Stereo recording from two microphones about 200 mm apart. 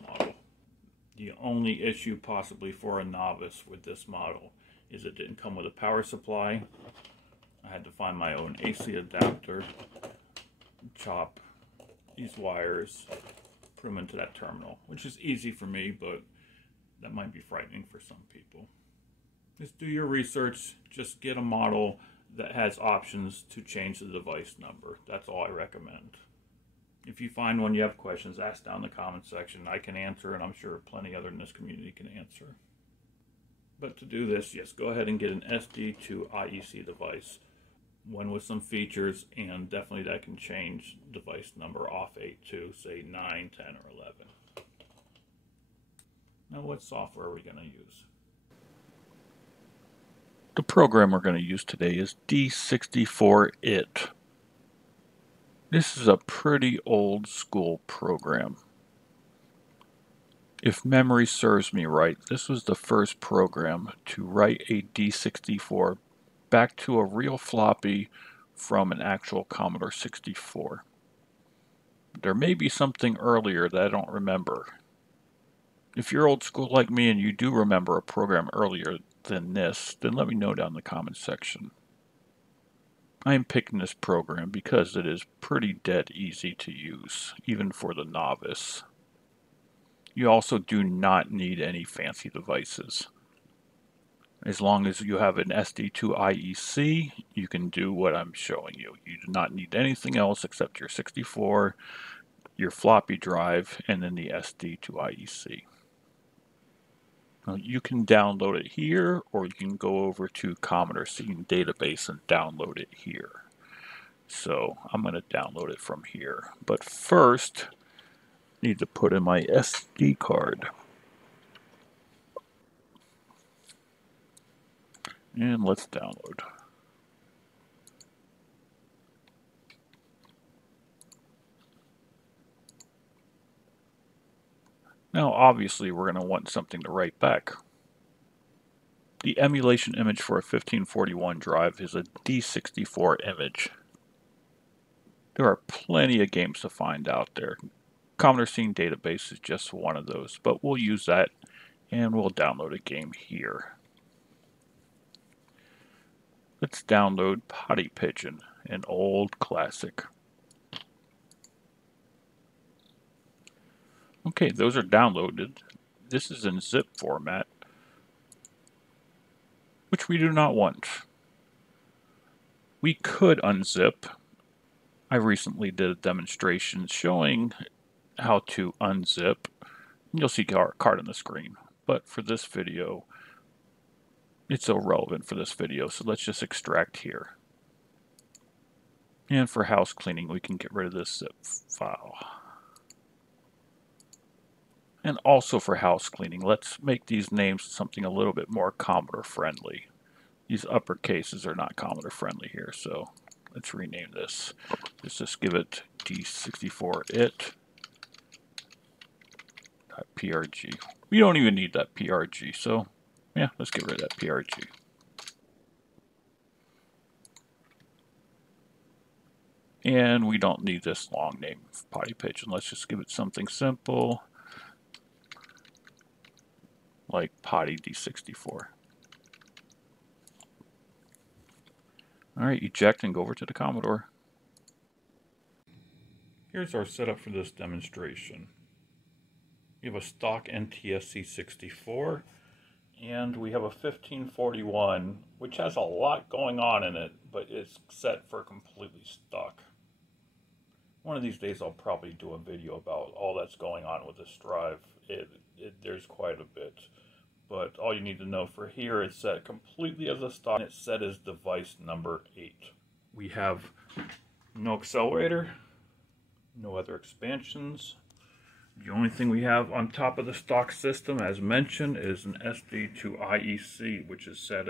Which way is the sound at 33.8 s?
40° left (ahead or behind).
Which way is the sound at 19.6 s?
35° left (ahead or behind).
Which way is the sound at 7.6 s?
35° left (ahead or behind).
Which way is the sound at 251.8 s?
5° left (ahead or behind).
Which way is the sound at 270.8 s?
15° right (ahead or behind).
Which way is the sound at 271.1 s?
Centre (ahead or behind).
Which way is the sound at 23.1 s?
35° left (ahead or behind).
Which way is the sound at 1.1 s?
35° left (ahead or behind).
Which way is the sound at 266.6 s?
Centre (ahead or behind).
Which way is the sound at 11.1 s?
35° left (ahead or behind).